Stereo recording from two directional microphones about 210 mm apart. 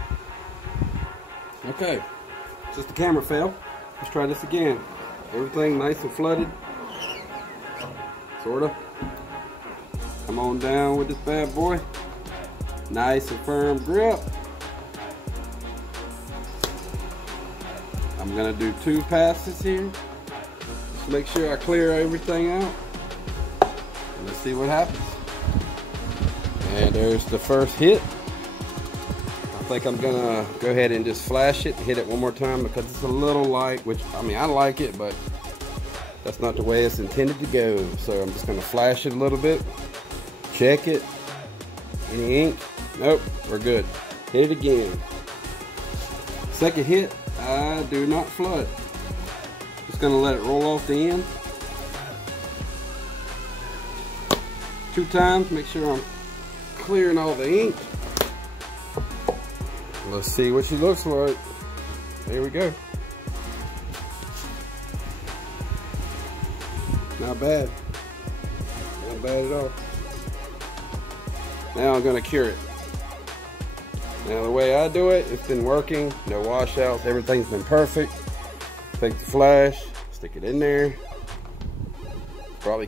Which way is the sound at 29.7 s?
5° left (ahead or behind).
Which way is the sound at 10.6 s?
5° left (ahead or behind).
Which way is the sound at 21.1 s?
Centre (ahead or behind).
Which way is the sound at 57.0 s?
5° left (ahead or behind).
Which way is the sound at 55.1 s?
Centre (ahead or behind).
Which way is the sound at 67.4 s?
15° left (ahead or behind).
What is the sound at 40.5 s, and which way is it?
Speech, 10° right (ahead or behind).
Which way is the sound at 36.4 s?
20° right (ahead or behind).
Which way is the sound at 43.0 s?
10° right (ahead or behind).